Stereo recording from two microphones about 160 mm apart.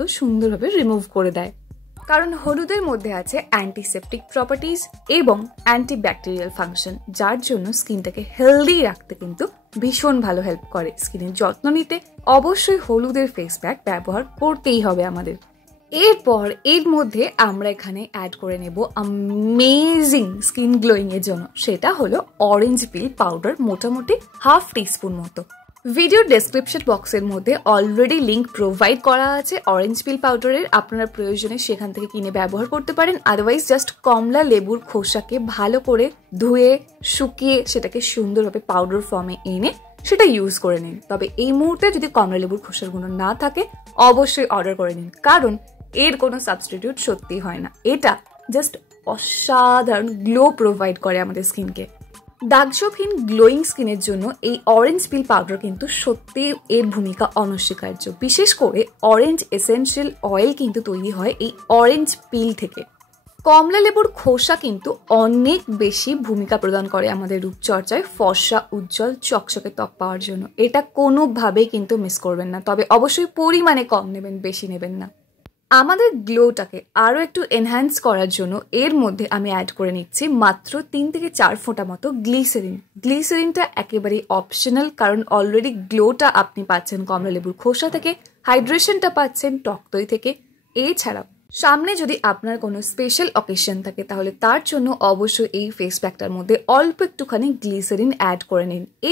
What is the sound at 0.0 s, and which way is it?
A woman's voice, 20° left (ahead or behind).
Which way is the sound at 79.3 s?
20° left (ahead or behind).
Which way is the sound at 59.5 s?
15° left (ahead or behind).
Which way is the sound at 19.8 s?
20° left (ahead or behind).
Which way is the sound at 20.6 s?
20° left (ahead or behind).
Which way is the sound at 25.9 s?
20° left (ahead or behind).